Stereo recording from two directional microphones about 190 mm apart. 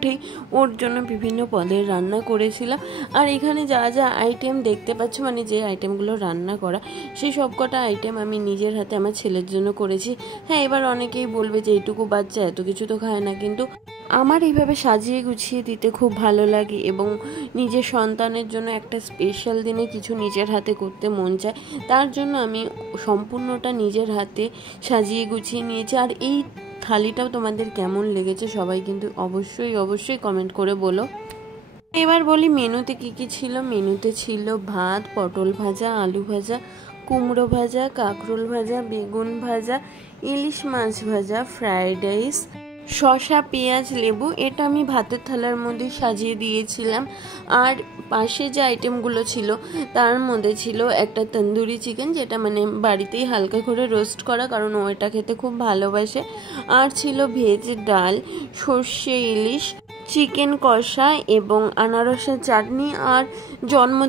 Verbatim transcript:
ওর জন্য বিভিন্ন পদের রান্না করেছিলাম। আর এখানে যা যা আইটেম দেখতে পাচ্ছ, মানে যে আইটেমগুলো রান্না করা, সেই সব কটা আইটেম আমি নিজের হাতে আমার ছেলের জন্য করেছি। হ্যাঁ, এবার অনেকেই বলবে যে এইটুকু বাচ্চা এত কিছু তো খায় না, কিন্তু আমার এইভাবে সাজিয়ে গুছিয়ে দিতে খুব ভালো লাগে এবং নিজের সন্তানের জন্য একটা স্পেশাল দিনে কিছু নিজের হাতে করতে মন চায়। তার জন্য আমি সম্পূর্ণটা নিজের হাতে সাজিয়ে গুছিয়ে নিয়েছি। আর এই থালিটাও তোমাদের কেমন লেগেছে সবাই কিন্তু অবশ্যই অবশ্যই কমেন্ট করে বলো। এবার বলি মেনুতে কি কি ছিল। মেনুতে ছিল ভাত, পটল ভাজা, আলু ভাজা, কুমড়ো ভাজা, কাঁকরোল ভাজা, বেগুন ভাজা, ইলিশ মাছ ভাজা, ফ্রাইড রাইস, শসা, পেঁয়াজ, লেবু। এটা আমি ভাতের থালার মধ্যে সাজিয়ে দিয়েছিলাম। আর পাশে যে আইটেমগুলো ছিল তার মধ্যে ছিল একটা তন্দুরি চিকেন, যেটা মানে বাড়িতেই হালকা করে রোস্ট করা, কারণ ও এটা খেতে খুব ভালোবাসে। আর ছিল ভেজ ডাল, সর্ষে ইলিশ, চিকেন কষা এবং আনারসের চাটনি। আর জন্ম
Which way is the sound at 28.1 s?
20° right (ahead or behind).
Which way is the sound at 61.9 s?
20° right (ahead or behind).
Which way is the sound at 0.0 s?
30° right (ahead or behind).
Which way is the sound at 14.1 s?
40° right (ahead or behind).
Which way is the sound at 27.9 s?
5° right (ahead or behind).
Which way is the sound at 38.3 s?
10° right (ahead or behind).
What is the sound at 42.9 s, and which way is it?
A woman's voice, 30° right (ahead or behind).